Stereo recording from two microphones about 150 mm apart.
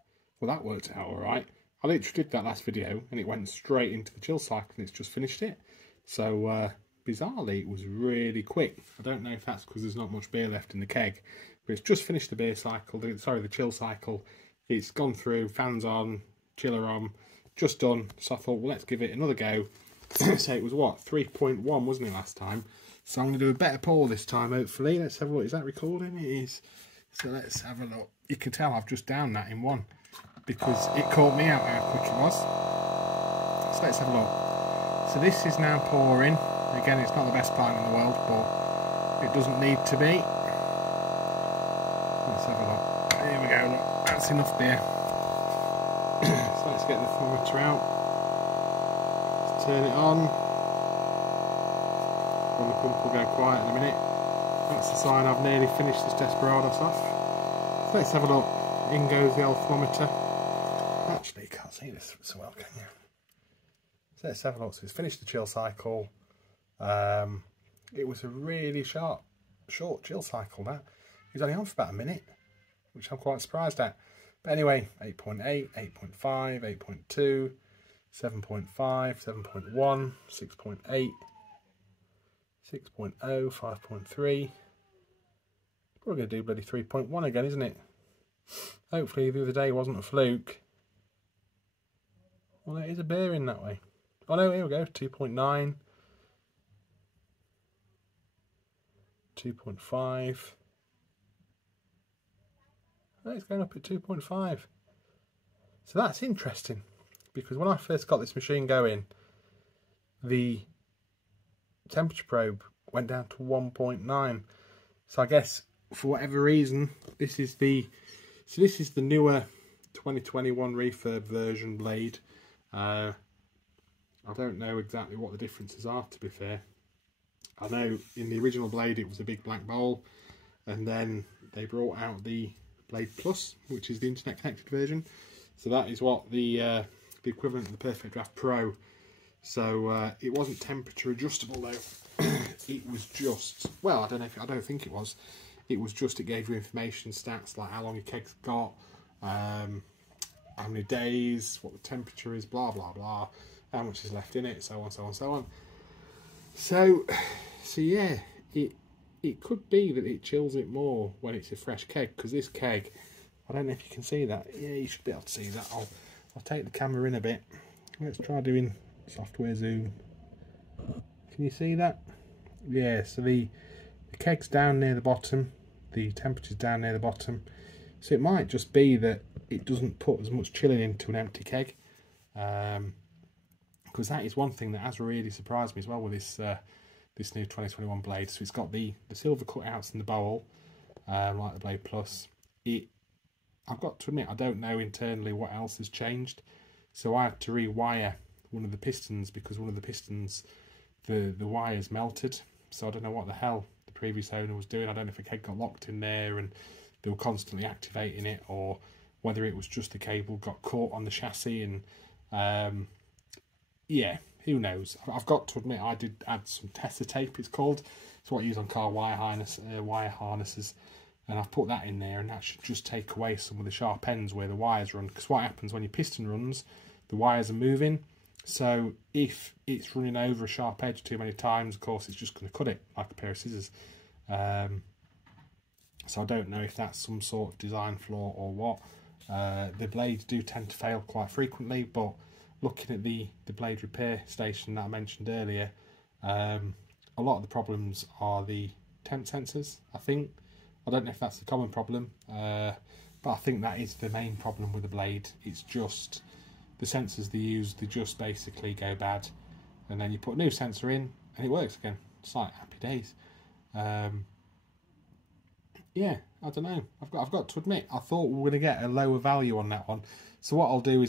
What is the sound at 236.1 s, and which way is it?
Speech, 25° right (ahead or behind).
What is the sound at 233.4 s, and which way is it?
Speech, 60° right (ahead or behind).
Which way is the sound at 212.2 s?
25° right (ahead or behind).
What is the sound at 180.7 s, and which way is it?
Speech, 15° right (ahead or behind).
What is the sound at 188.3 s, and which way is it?
Speech, 25° right (ahead or behind).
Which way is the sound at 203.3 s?
25° right (ahead or behind).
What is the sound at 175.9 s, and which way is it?
Speech, 20° right (ahead or behind).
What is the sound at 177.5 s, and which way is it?
Speech, 20° right (ahead or behind).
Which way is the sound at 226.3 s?
55° right (ahead or behind).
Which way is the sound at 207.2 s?
25° right (ahead or behind).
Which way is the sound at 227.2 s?
20° right (ahead or behind).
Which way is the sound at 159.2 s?
25° right (ahead or behind).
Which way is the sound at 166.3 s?
30° right (ahead or behind).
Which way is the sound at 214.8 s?
25° right (ahead or behind).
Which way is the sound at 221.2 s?
30° right (ahead or behind).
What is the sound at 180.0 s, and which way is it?
Speech, 10° right (ahead or behind).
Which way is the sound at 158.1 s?
25° right (ahead or behind).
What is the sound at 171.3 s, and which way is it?
Speech, 15° right (ahead or behind).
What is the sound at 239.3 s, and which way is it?
Speech, 30° right (ahead or behind).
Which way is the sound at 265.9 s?
25° right (ahead or behind).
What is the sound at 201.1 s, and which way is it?
Speech, 25° right (ahead or behind).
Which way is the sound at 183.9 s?
25° right (ahead or behind).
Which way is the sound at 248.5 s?
25° right (ahead or behind).